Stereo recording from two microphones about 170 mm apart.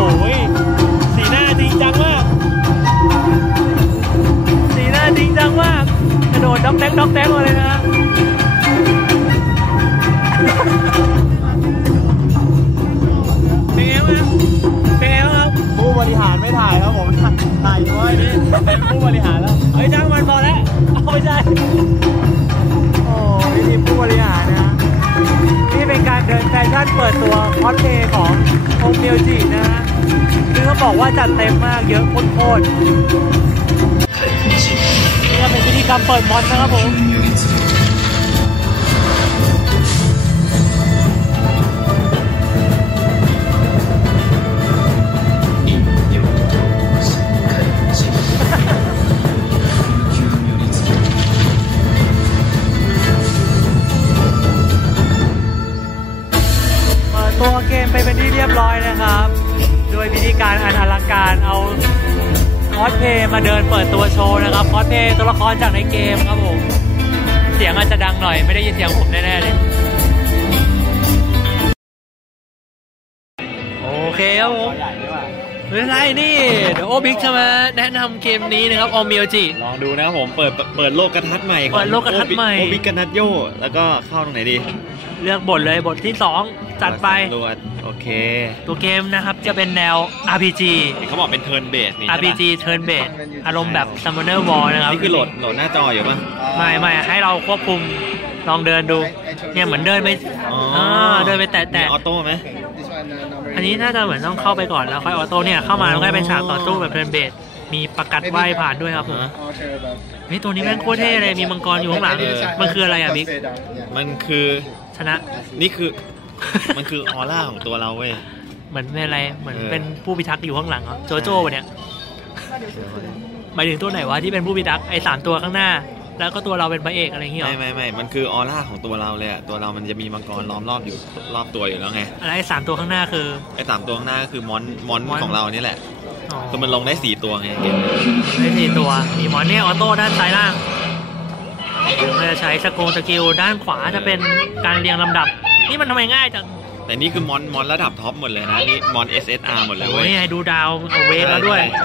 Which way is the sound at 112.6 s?
Centre (ahead or behind).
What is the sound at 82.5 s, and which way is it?
A man's voice, 90° right.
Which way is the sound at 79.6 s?
60° right (ahead or behind).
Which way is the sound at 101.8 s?
70° right (ahead or behind).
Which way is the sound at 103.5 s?
10° right (ahead or behind).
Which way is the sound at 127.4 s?
55° right (ahead or behind).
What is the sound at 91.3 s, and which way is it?
Speech, 50° right (ahead or behind).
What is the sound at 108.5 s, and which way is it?
Speech, 5° right (ahead or behind).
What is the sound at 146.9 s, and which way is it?
Speech, 45° right (ahead or behind).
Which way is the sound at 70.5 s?
30° left (ahead or behind).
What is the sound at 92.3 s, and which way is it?
Speech, 10° right (ahead or behind).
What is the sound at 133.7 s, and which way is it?
Speech, 45° right (ahead or behind).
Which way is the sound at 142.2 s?
Centre (ahead or behind).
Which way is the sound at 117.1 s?
45° right (ahead or behind).